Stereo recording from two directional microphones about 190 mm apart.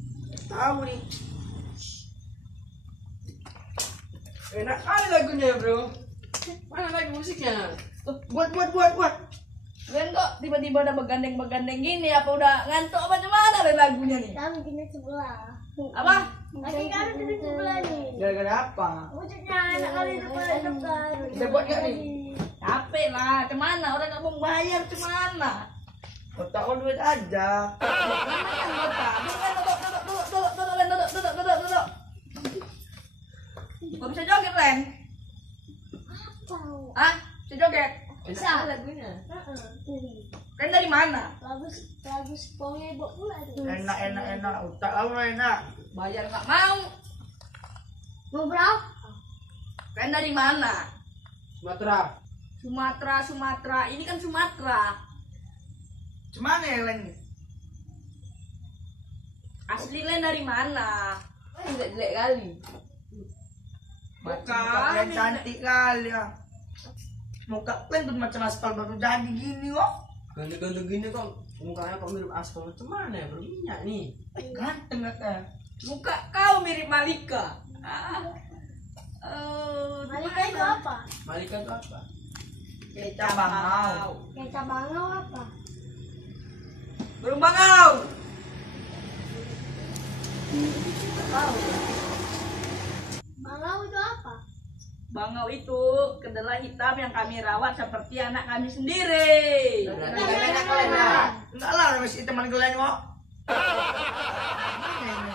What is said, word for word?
Tahu nih. Enak kali lagunya bro. Mana lagi musiknya? Tuh, buat buat buat buat. Kalian kok tiba-tiba udah begandeng-begandeng gini? Apa udah ngantuk apa gimana ada lagunya nih? Kami kena sebelah. Apa? Lagi kami kena sebelah nih. Gara-gara apa? Musiknya enak kali depan-depan. Kita buat gak nih? Capek lah, kemana? Orang nggak mau bayar kemana? Kotak kau duit aja. Kemana kotak? Duduk, duduk, duduk, duduk, duduk, duduk, duduk, duduk, duduk. Kau bisa joget, Ren? Apa? Ah, bisa joget? Bisa lagunya. Ren dari mana? Lagu lagu SpongeBob pula tuh. Enak, enak, enak. Otak kamu enak. Bayar nggak mau. Mau berapa? Ren dari mana? Sumatera. Sumatera, Sumatera. Ini kan Sumatera. Cuman ya Len? Asli Len dari mana? Jelek-jelek kali. Muka Len cantik kali ya. Muka Len tuh macam aspal baru jadi gini kok. Ganti-ganti gini kok. Mukanya kok mirip aspal macam mana ya? Berminyak nih. Ganteng katanya. Muka kau mirip Malika. Ah. Oh, Malika itu apa? Malika itu apa? Kecap bangau. Kecap bangau apa? Burung bangau. Tahu. Bangau itu apa? Bangau itu kedelai hitam yang kami rawat seperti anak kami sendiri. Berarti kalian enak kalian ya? Enggak lah, masih teman kalian kok.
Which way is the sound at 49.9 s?
15° right (ahead or behind).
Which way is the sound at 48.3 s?
10° right (ahead or behind).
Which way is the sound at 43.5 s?
Centre (ahead or behind).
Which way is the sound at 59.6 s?
15° right (ahead or behind).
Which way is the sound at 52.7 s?
15° right (ahead or behind).